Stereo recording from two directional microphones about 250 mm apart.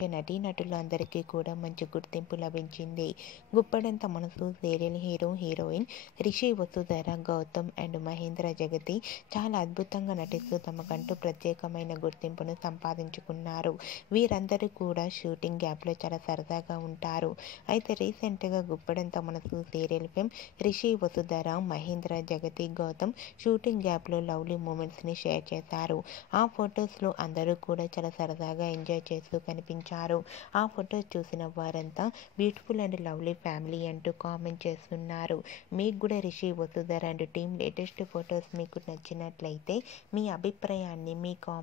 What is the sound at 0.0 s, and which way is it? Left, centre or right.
A woman's voice, left.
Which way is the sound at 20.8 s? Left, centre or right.
Left.